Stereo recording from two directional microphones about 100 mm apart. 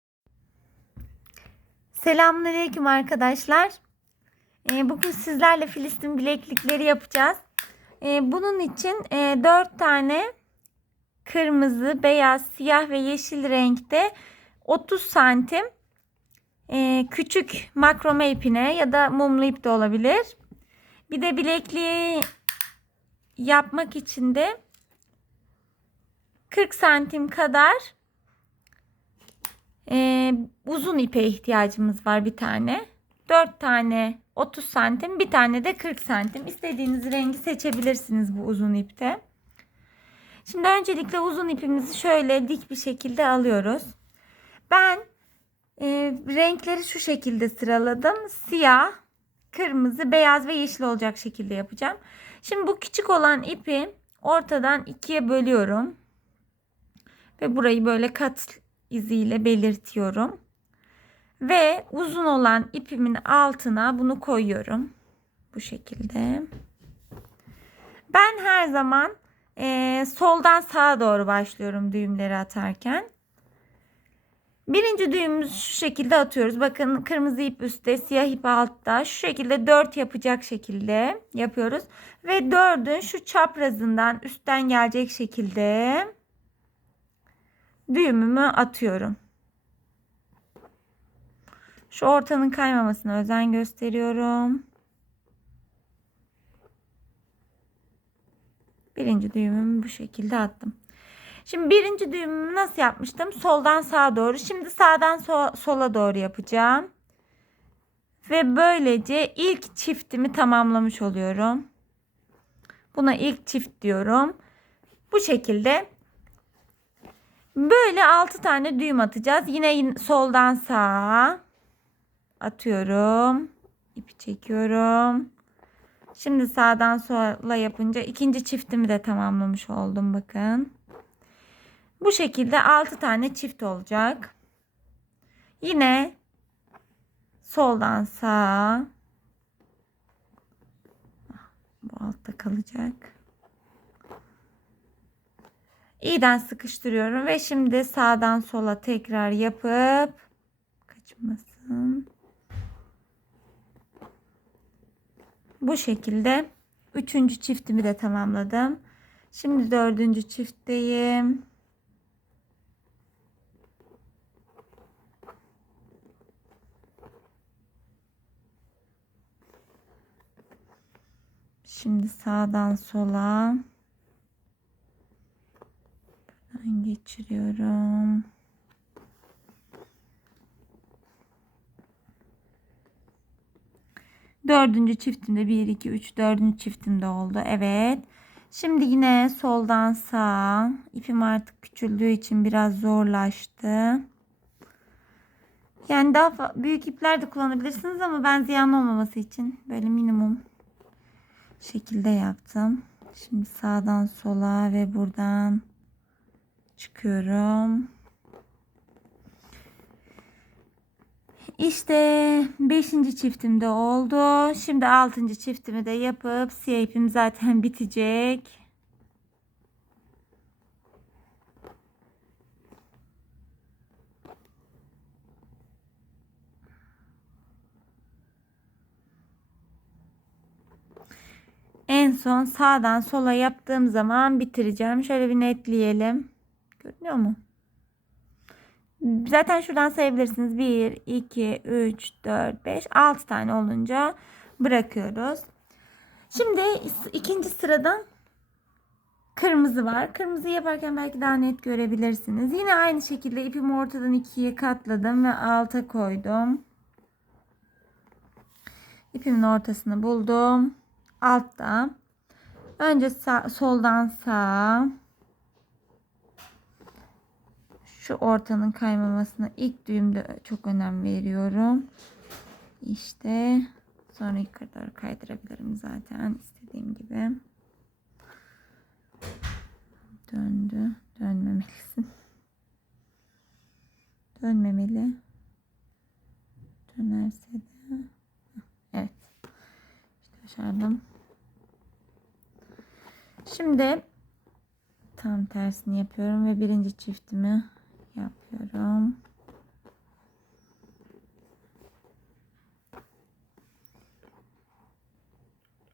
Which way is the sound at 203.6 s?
30° left (ahead or behind).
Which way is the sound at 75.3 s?
15° left (ahead or behind).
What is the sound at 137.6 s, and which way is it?
A woman's voice, 25° left (ahead or behind).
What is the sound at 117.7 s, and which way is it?
A woman's voice, 15° left (ahead or behind).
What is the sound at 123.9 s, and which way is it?
A woman's voice, 20° left (ahead or behind).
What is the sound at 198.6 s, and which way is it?
A woman's voice, centre (ahead or behind).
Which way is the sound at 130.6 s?
10° left (ahead or behind).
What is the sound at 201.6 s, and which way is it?
A woman's voice, 30° left (ahead or behind).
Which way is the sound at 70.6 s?
15° left (ahead or behind).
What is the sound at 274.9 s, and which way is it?
Speech, 20° right (ahead or behind).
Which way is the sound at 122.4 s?
20° left (ahead or behind).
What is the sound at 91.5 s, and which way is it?
A woman's voice, 15° left (ahead or behind).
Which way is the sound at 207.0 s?
20° left (ahead or behind).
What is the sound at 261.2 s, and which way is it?
A woman's voice, 35° left (ahead or behind).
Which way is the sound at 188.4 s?
20° left (ahead or behind).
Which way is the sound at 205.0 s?
20° left (ahead or behind).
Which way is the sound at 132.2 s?
15° left (ahead or behind).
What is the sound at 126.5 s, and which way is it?
A woman's voice, 25° left (ahead or behind).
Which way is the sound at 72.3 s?
20° left (ahead or behind).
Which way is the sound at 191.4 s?
25° left (ahead or behind).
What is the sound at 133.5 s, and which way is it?
Speech, 5° left (ahead or behind).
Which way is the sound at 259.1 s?
30° left (ahead or behind).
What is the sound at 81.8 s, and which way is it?
A woman's voice, 20° left (ahead or behind).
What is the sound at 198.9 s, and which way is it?
A woman's voice, 20° left (ahead or behind).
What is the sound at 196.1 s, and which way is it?
A woman's voice, 30° left (ahead or behind).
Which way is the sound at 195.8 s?
30° left (ahead or behind).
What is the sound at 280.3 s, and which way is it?
Speech, 5° left (ahead or behind).